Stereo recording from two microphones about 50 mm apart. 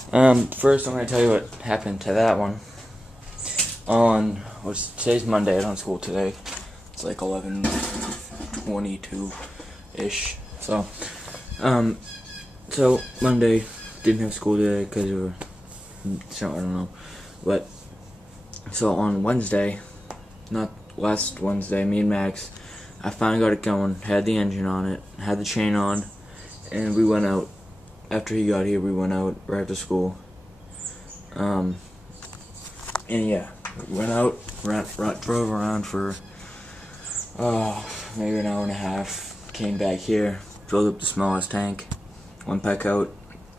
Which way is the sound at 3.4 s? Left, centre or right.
Right.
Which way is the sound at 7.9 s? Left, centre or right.
Centre.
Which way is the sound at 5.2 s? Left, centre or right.
Centre.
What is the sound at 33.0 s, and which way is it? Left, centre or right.
Speech, left.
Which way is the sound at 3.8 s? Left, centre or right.
Right.